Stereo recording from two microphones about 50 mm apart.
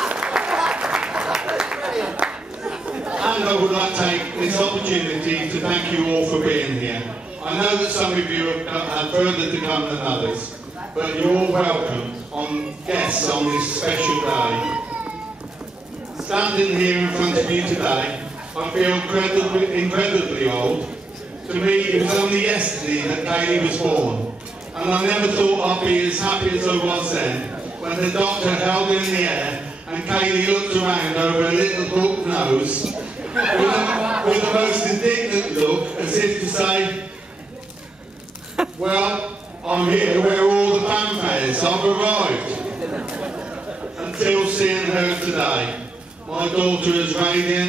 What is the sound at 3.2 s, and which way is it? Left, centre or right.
A man's voice, right.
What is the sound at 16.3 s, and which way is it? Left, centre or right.
A man's voice, right.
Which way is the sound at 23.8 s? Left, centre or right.
Right.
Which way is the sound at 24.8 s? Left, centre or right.
Right.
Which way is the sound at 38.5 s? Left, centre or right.
Right.